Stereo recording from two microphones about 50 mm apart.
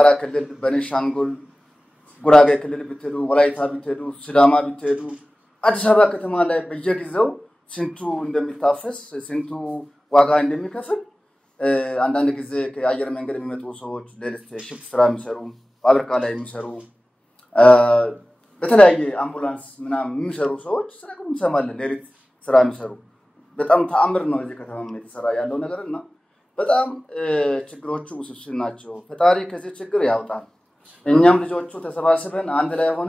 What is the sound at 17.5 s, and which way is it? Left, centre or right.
Speech, left.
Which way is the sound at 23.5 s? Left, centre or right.
Left.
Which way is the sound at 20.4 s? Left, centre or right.
Left.